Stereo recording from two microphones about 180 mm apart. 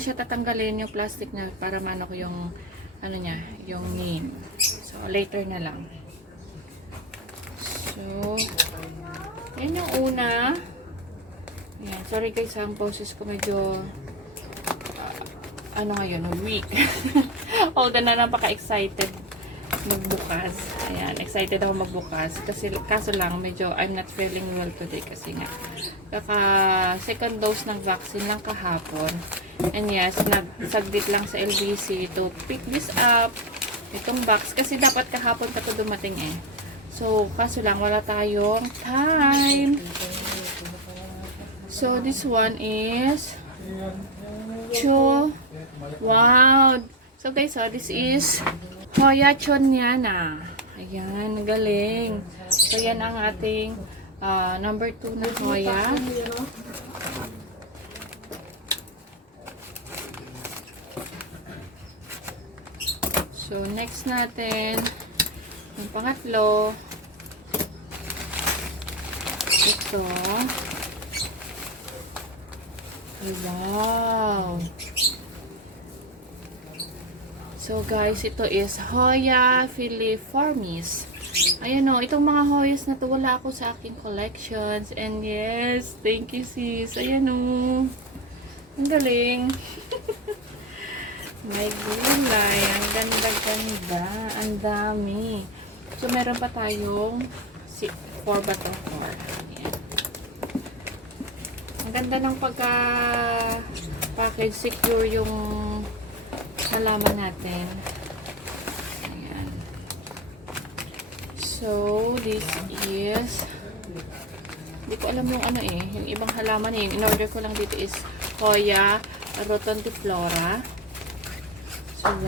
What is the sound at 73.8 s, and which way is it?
A woman's voice, 45° right (ahead or behind).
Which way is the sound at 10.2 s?
40° right (ahead or behind).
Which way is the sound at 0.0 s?
50° right (ahead or behind).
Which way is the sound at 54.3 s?
45° right (ahead or behind).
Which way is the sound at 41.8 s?
45° right (ahead or behind).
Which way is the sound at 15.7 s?
40° right (ahead or behind).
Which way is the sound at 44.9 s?
45° right (ahead or behind).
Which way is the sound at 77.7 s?
50° right (ahead or behind).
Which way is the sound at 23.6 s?
45° right (ahead or behind).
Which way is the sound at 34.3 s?
45° right (ahead or behind).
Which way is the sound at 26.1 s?
45° right (ahead or behind).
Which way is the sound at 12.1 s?
35° right (ahead or behind).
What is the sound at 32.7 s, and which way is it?
A woman's voice, 45° right (ahead or behind).